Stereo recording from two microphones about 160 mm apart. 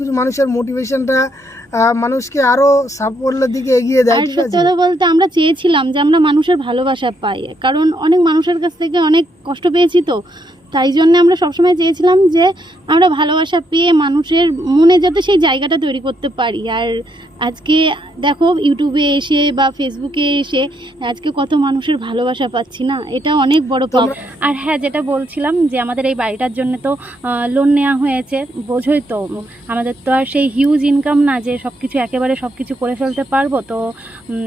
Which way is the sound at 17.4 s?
30° right (ahead or behind).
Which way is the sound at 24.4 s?
10° right (ahead or behind).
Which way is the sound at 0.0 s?
20° left (ahead or behind).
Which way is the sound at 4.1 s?
30° right (ahead or behind).